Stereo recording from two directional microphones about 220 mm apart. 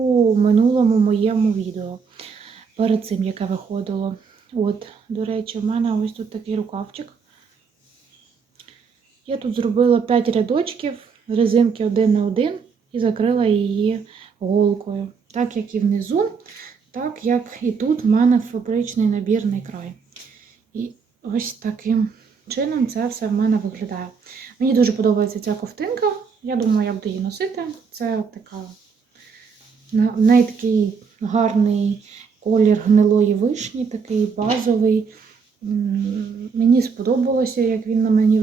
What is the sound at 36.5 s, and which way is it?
Speech, 45° right (ahead or behind).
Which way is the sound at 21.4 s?
40° right (ahead or behind).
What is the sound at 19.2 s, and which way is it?
Speech, 35° right (ahead or behind).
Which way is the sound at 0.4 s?
25° right (ahead or behind).